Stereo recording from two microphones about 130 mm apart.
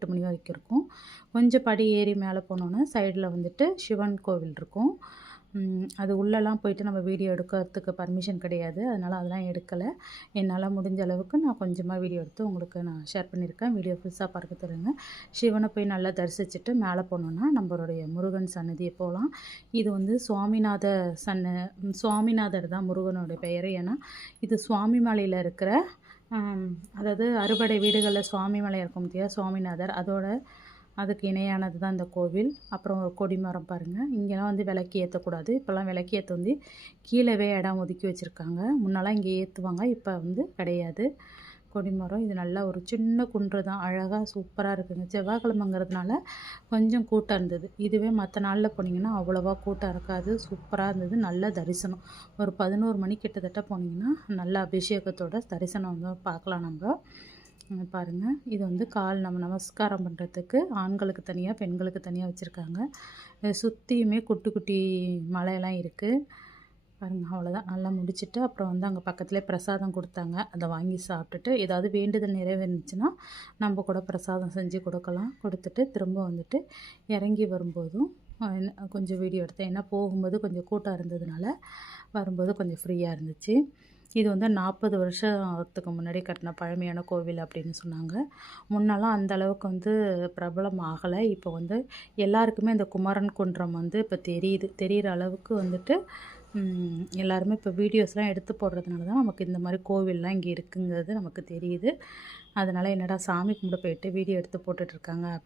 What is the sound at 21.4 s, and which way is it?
A woman's voice, 25° right (ahead or behind).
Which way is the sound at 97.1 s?
20° right (ahead or behind).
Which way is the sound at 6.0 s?
30° right (ahead or behind).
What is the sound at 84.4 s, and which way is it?
Speech, 10° right (ahead or behind).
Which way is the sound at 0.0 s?
25° right (ahead or behind).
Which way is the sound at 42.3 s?
20° right (ahead or behind).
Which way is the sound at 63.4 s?
20° right (ahead or behind).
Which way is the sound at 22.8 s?
20° right (ahead or behind).